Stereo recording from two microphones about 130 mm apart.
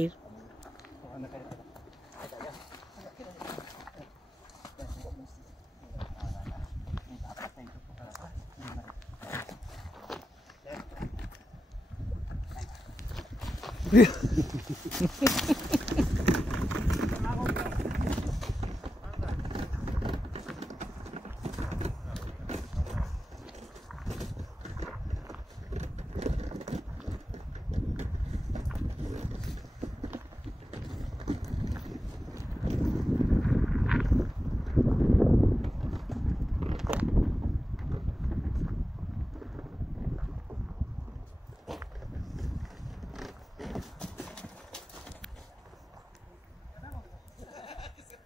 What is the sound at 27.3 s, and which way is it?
Pigeon, 60° right (ahead or behind).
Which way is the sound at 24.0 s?
Centre (ahead or behind).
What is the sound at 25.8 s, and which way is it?
Vehicle, 55° right (ahead or behind).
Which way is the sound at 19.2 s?
45° right (ahead or behind).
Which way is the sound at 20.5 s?
60° right (ahead or behind).